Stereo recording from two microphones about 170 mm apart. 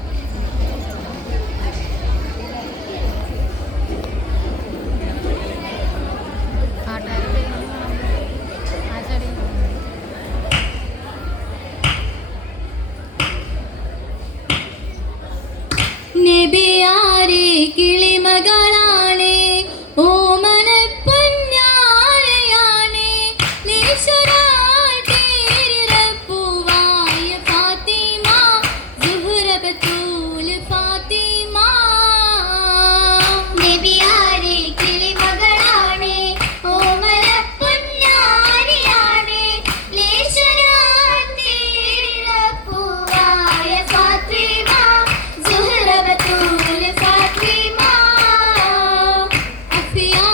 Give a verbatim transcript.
നബിയാരെ കിളിമകളാണേ Omana പൊന്നാഴയാണേ ലേശരാട്ടേരിറപ്പുവായ Fathima Suhra Batool Fathima നബിയാരെ കിളിമകളാണേ Omana പൊന്നാഴയാണേ ലേശരാട്ടേരിറപ്പുവായ Fathima Suhra Batool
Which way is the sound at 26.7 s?
45° left (ahead or behind).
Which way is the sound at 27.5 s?
40° left (ahead or behind).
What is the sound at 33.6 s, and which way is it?
Child singing, 45° left (ahead or behind).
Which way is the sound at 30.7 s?
40° left (ahead or behind).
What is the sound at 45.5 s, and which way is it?
Clapping, 45° left (ahead or behind).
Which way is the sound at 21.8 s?
45° left (ahead or behind).